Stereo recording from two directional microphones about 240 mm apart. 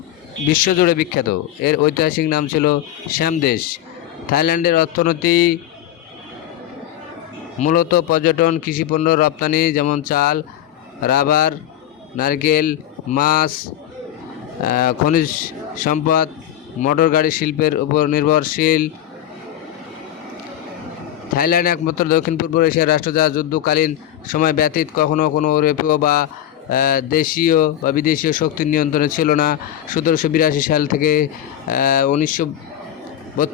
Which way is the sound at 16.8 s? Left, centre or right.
Left.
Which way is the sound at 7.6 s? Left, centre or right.
Left.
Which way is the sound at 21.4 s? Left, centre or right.
Left.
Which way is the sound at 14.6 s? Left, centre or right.
Left.